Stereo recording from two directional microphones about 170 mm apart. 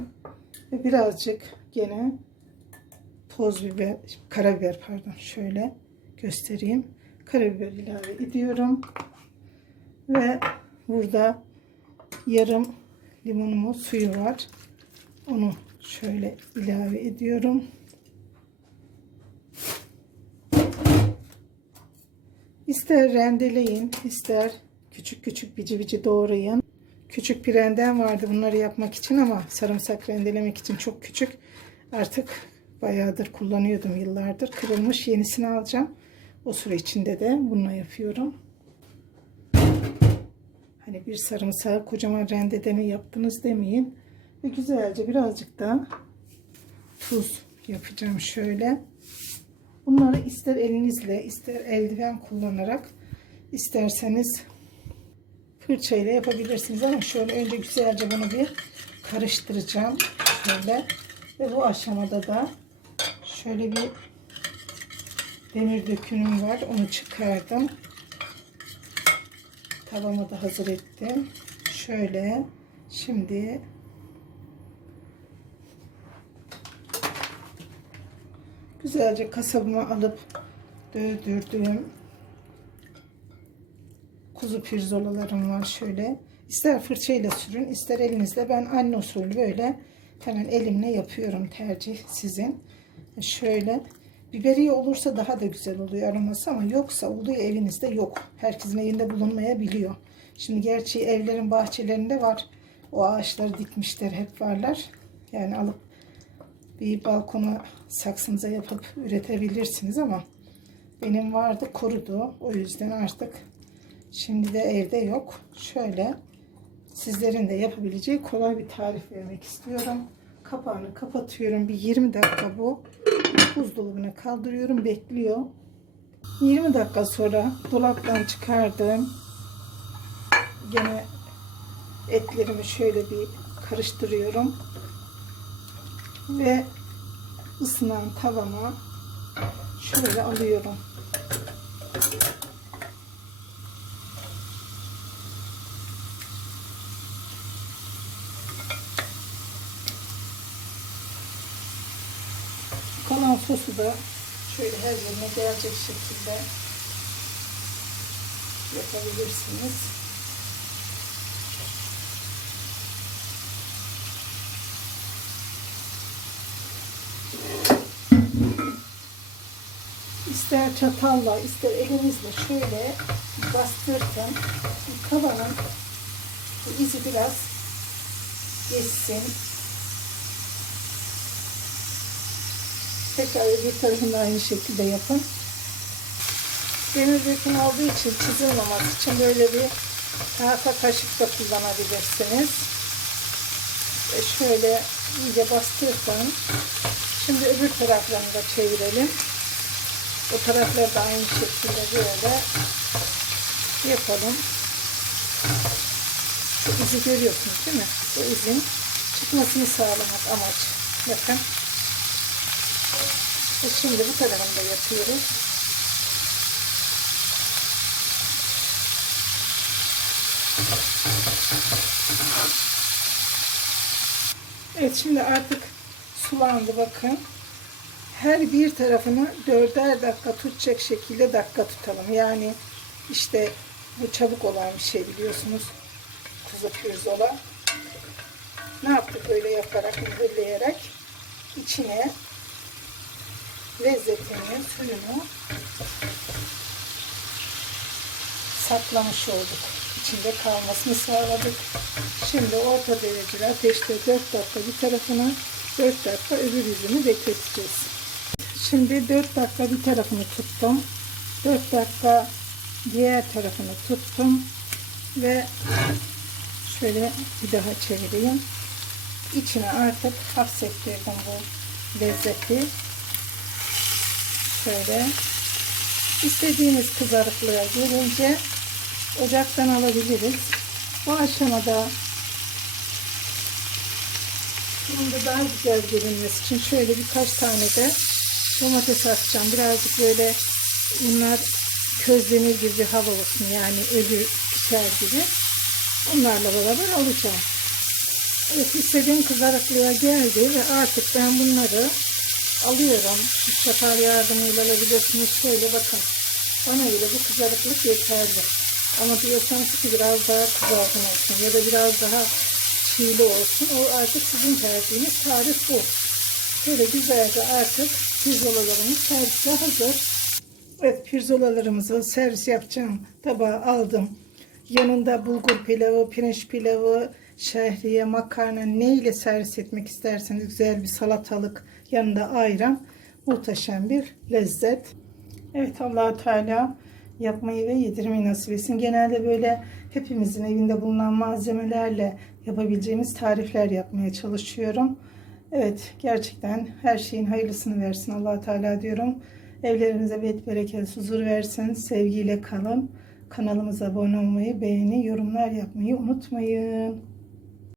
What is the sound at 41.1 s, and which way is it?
Speech, 50° right (ahead or behind).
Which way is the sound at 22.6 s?
50° right (ahead or behind).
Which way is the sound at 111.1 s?
60° right (ahead or behind).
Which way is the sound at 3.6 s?
55° right (ahead or behind).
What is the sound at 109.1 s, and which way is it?
Speech, 60° right (ahead or behind).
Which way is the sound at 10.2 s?
20° right (ahead or behind).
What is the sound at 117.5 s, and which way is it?
Speech, 65° right (ahead or behind).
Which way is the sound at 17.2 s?
65° right (ahead or behind).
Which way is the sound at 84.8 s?
65° right (ahead or behind).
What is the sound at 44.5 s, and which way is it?
A woman's voice, 15° right (ahead or behind).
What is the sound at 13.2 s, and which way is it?
A woman's voice, 60° right (ahead or behind).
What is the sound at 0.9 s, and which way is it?
A woman's voice, 20° right (ahead or behind).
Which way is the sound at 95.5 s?
60° right (ahead or behind).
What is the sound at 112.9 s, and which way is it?
Speech, 60° right (ahead or behind).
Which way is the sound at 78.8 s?
35° right (ahead or behind).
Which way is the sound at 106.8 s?
60° right (ahead or behind).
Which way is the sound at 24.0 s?
35° right (ahead or behind).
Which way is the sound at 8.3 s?
10° right (ahead or behind).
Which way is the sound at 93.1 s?
65° right (ahead or behind).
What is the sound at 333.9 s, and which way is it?
Speech, 45° right (ahead or behind).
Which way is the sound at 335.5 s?
Centre (ahead or behind).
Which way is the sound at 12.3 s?
45° right (ahead or behind).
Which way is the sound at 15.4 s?
65° right (ahead or behind).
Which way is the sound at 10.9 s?
60° right (ahead or behind).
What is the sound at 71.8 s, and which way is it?
Speech, 55° right (ahead or behind).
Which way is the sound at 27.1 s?
60° right (ahead or behind).